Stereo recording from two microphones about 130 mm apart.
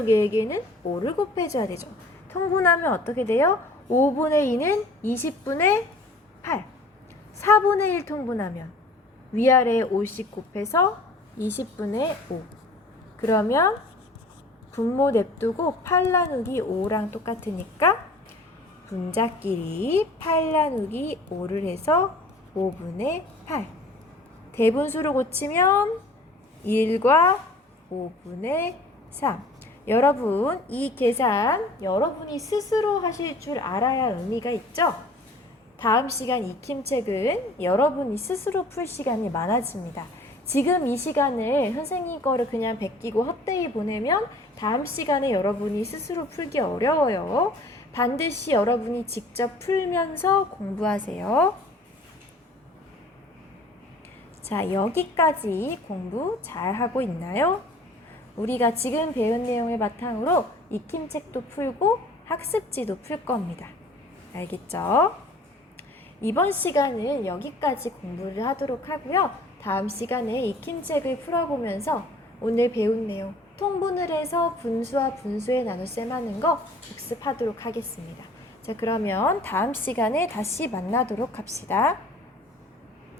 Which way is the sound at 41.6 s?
15° left (ahead or behind).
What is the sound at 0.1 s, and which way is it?
A woman's voice, 20° left (ahead or behind).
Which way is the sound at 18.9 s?
55° left (ahead or behind).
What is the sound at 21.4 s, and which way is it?
A woman's voice, 20° left (ahead or behind).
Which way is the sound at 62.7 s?
15° left (ahead or behind).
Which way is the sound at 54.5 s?
20° left (ahead or behind).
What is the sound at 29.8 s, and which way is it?
A woman's voice, 15° left (ahead or behind).